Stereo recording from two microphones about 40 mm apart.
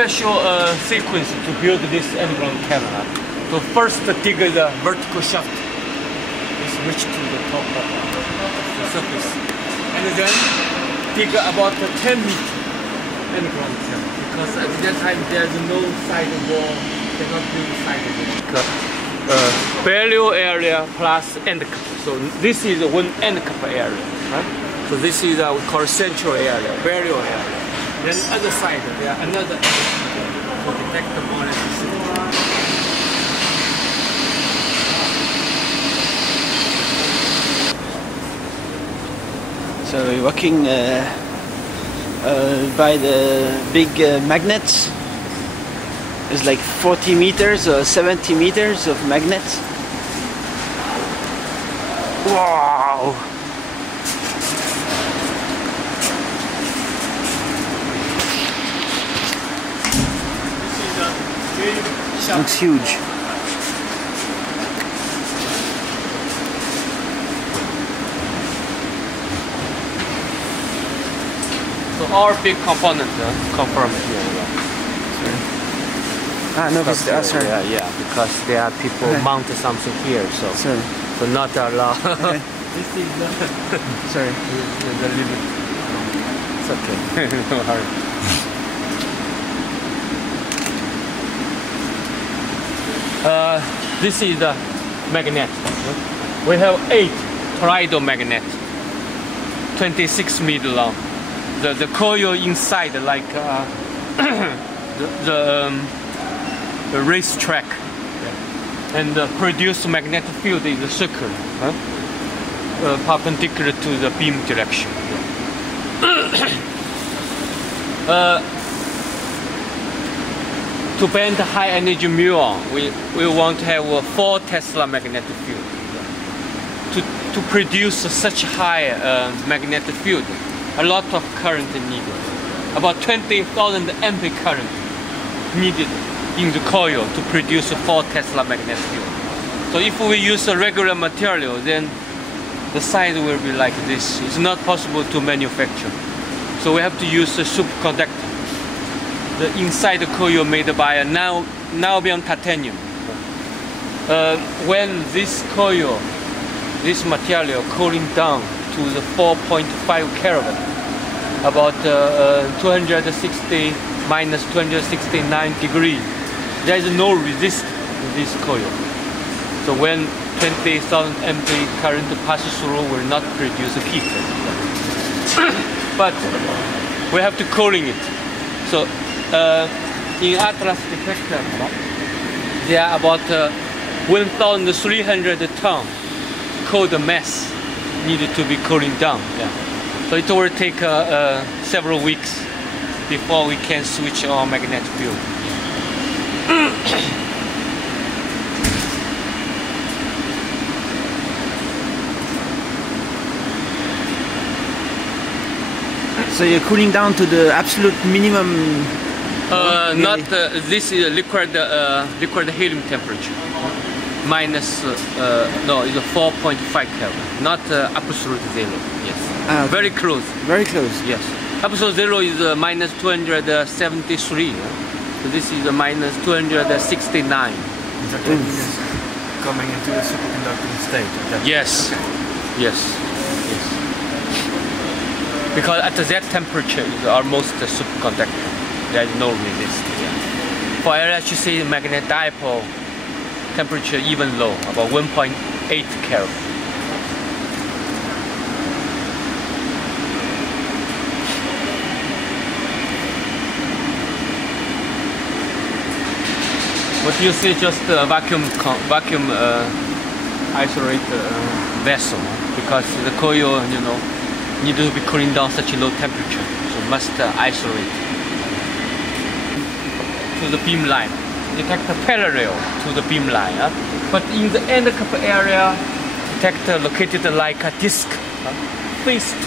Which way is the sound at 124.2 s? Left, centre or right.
Left.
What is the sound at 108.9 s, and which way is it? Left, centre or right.
Speech, left.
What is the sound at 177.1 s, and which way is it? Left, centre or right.
Speech, centre.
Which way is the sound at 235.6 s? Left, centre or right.
Left.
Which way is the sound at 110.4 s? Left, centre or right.
Centre.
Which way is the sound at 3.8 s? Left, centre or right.
Right.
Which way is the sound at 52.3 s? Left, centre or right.
Centre.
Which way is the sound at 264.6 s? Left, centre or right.
Centre.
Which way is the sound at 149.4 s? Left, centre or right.
Centre.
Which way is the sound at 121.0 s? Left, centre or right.
Left.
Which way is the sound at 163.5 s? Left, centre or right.
Centre.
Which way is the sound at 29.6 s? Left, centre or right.
Centre.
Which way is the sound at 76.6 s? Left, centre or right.
Centre.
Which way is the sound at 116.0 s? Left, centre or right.
Left.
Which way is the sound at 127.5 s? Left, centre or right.
Centre.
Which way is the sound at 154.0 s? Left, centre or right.
Centre.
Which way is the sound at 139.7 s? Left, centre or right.
Centre.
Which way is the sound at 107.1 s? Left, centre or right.
Left.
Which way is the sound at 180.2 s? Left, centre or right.
Right.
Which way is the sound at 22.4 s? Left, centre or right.
Centre.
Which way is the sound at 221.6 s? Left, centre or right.
Left.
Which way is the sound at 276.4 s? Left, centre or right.
Left.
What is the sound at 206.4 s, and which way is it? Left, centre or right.
Speech, centre.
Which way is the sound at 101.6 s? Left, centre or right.
Left.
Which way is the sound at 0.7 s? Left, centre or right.
Centre.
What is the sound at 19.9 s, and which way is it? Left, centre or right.
Speech, right.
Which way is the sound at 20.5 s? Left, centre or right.
Centre.